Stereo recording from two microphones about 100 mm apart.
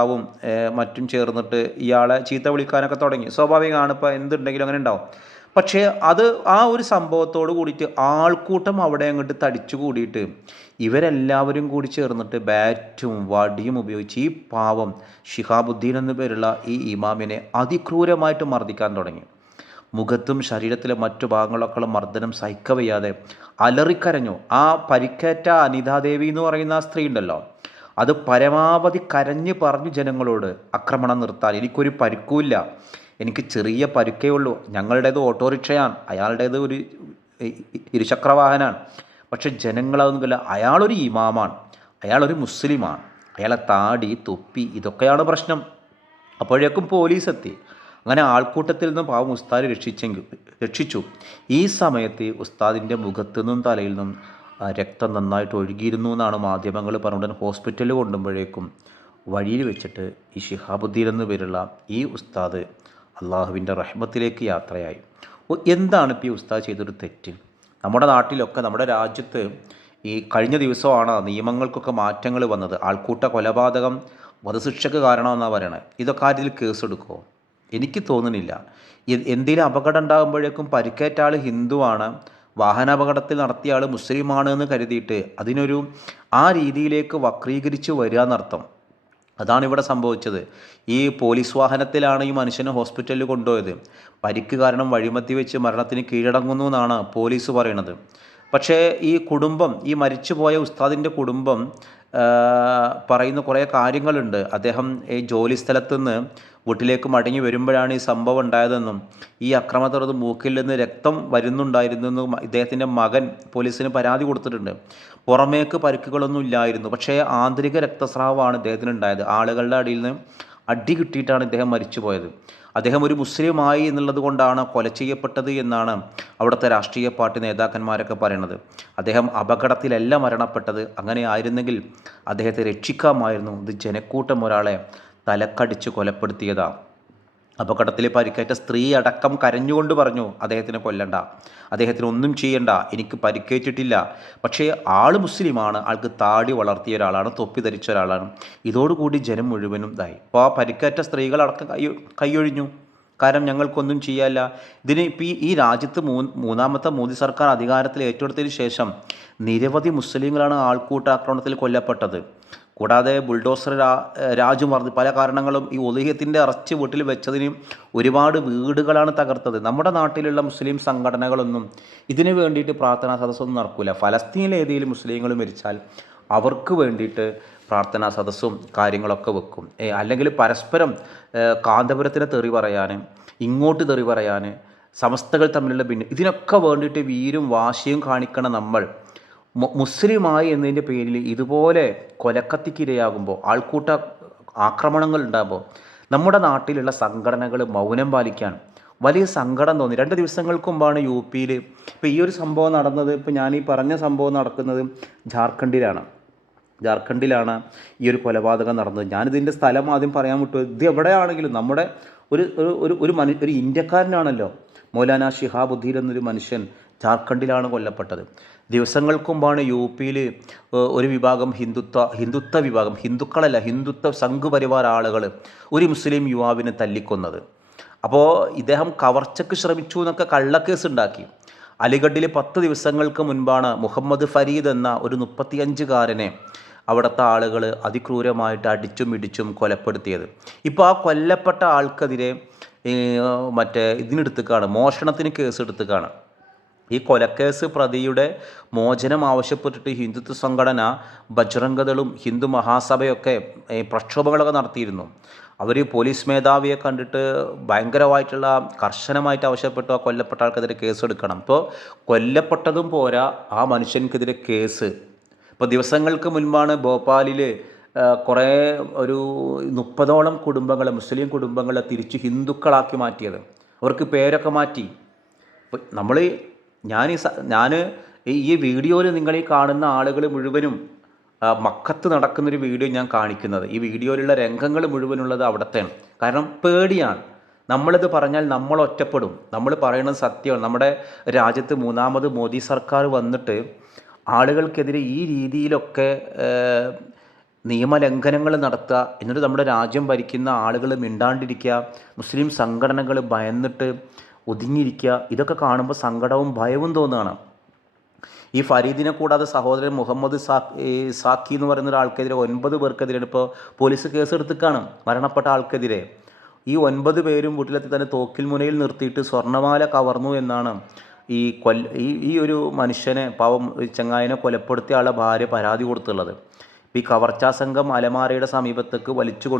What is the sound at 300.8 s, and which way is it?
Speech, 30° left (ahead or behind).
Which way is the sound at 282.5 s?
5° right (ahead or behind).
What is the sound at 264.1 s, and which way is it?
A man's voice, 30° right (ahead or behind).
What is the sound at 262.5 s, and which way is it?
Speech, 15° right (ahead or behind).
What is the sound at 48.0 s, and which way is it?
Speech, centre (ahead or behind).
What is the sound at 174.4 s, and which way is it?
Speech, 20° right (ahead or behind).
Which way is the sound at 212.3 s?
20° right (ahead or behind).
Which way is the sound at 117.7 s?
5° right (ahead or behind).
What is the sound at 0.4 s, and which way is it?
A man's voice, centre (ahead or behind).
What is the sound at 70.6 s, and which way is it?
A man's voice, 15° right (ahead or behind).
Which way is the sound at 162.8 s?
10° left (ahead or behind).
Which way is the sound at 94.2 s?
5° left (ahead or behind).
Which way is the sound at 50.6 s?
5° left (ahead or behind).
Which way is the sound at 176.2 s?
20° right (ahead or behind).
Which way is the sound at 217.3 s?
5° left (ahead or behind).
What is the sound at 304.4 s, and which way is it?
Speech, 25° left (ahead or behind).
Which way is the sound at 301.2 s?
20° left (ahead or behind).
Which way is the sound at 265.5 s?
5° left (ahead or behind).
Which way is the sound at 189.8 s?
10° right (ahead or behind).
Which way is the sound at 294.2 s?
20° left (ahead or behind).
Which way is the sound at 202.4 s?
40° right (ahead or behind).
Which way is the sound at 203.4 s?
20° right (ahead or behind).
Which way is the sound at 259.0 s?
5° left (ahead or behind).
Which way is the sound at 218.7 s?
20° left (ahead or behind).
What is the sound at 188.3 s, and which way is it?
Speech, 5° right (ahead or behind).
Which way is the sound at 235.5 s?
Centre (ahead or behind).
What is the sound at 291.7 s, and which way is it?
A man's voice, 20° left (ahead or behind).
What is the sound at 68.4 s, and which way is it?
Speech, 30° right (ahead or behind).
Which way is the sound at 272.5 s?
20° right (ahead or behind).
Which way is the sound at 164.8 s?
5° left (ahead or behind).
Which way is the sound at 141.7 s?
Centre (ahead or behind).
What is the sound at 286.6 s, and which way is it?
A man's voice, 5° left (ahead or behind).